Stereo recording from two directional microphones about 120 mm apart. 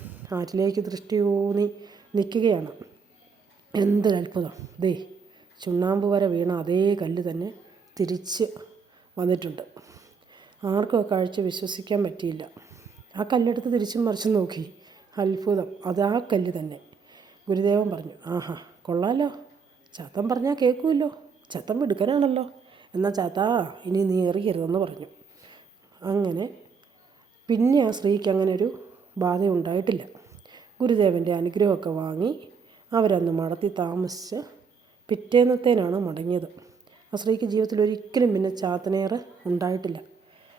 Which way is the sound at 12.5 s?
25° right (ahead or behind).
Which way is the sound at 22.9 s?
35° right (ahead or behind).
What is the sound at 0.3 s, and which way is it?
A woman's voice, 30° right (ahead or behind).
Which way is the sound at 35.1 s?
45° right (ahead or behind).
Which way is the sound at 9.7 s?
30° right (ahead or behind).